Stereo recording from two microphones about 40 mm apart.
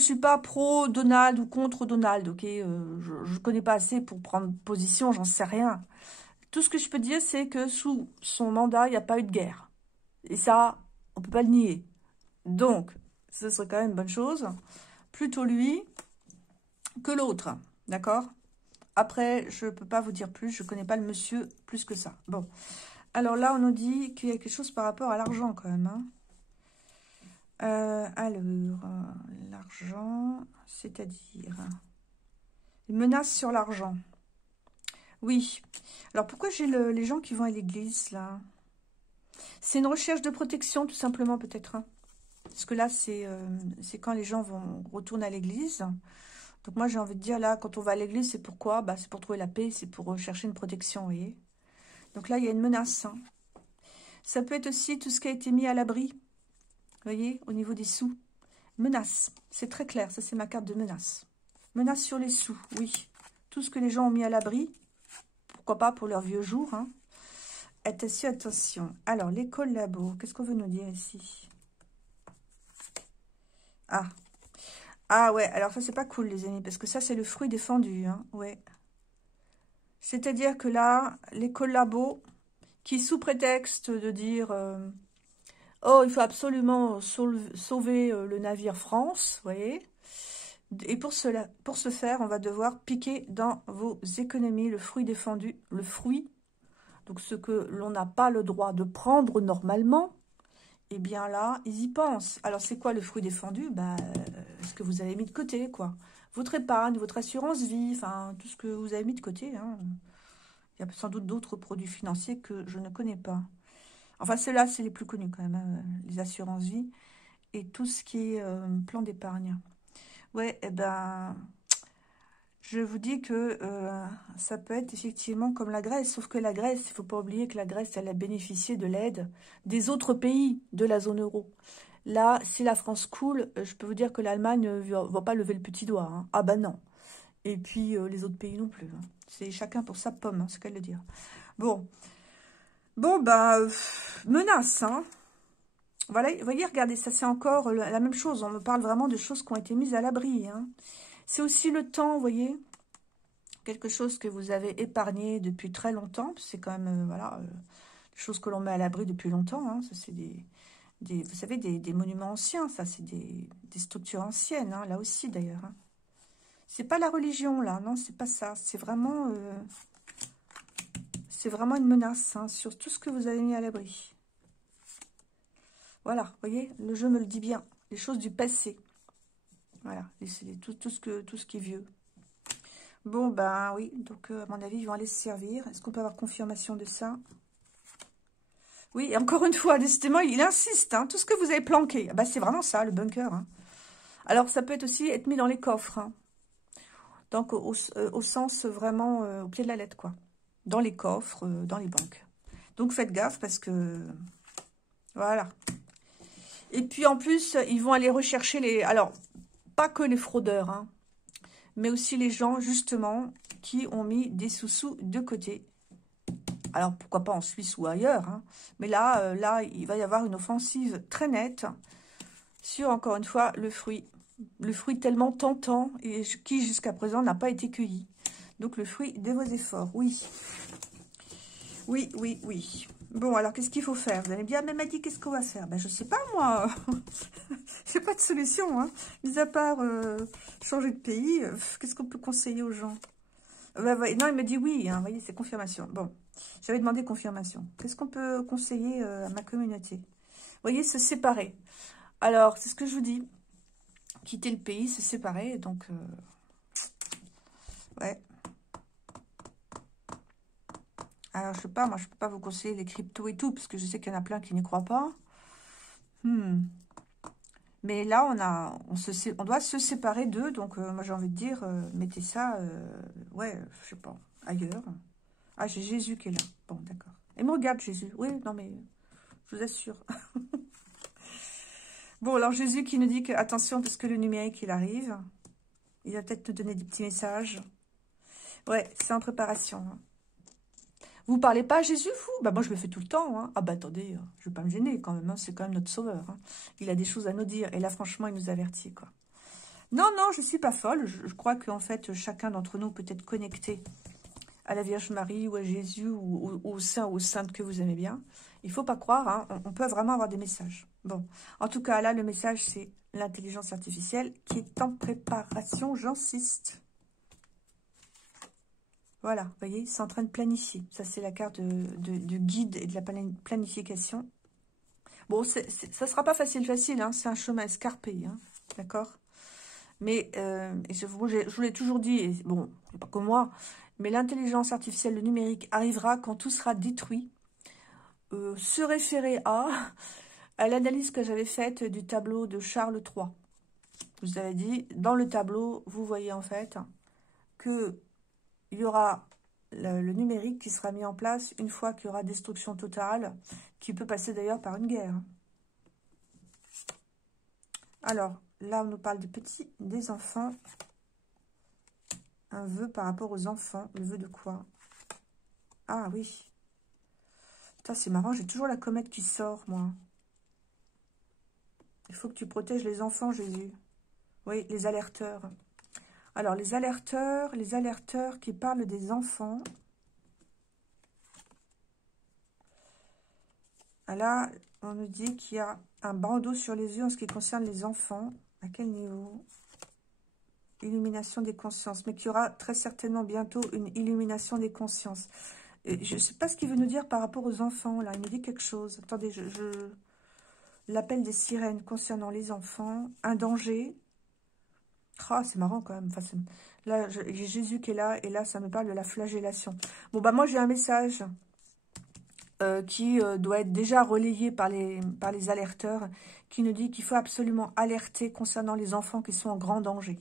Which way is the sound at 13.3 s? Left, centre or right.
Right.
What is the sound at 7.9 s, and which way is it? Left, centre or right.
A woman's voice, right.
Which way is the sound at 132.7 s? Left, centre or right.
Right.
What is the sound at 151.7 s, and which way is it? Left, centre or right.
Speech, centre.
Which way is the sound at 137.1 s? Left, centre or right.
Right.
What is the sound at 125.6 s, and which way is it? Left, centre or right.
Speech, centre.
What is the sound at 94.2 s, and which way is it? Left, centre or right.
Speech, centre.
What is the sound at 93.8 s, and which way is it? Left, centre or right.
Speech, right.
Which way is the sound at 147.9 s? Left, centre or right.
Centre.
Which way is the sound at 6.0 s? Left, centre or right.
Centre.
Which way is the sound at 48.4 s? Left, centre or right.
Right.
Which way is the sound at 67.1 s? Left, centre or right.
Centre.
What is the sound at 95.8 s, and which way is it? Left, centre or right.
Speech, right.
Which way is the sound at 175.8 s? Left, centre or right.
Right.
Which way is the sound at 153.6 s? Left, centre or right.
Centre.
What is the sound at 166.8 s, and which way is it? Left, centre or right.
Speech, centre.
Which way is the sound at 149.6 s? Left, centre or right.
Right.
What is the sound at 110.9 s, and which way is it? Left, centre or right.
Speech, centre.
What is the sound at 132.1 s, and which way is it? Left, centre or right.
Speech, centre.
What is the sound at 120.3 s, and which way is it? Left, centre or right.
Speech, centre.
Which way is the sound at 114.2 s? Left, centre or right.
Centre.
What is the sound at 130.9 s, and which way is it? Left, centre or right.
Speech, centre.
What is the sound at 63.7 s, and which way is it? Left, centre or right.
Speech, centre.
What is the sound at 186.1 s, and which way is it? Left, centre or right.
Speech, right.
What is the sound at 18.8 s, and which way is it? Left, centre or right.
Speech, centre.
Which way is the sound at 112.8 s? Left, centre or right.
Left.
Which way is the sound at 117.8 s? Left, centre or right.
Centre.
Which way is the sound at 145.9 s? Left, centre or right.
Right.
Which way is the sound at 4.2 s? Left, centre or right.
Right.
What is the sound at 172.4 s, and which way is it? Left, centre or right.
Speech, right.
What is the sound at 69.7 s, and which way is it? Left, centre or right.
Speech, centre.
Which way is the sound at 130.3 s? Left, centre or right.
Centre.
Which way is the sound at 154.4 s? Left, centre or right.
Centre.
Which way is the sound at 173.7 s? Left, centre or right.
Right.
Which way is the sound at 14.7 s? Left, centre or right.
Centre.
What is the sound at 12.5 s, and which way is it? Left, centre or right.
A woman's voice, right.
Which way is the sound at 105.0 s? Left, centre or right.
Centre.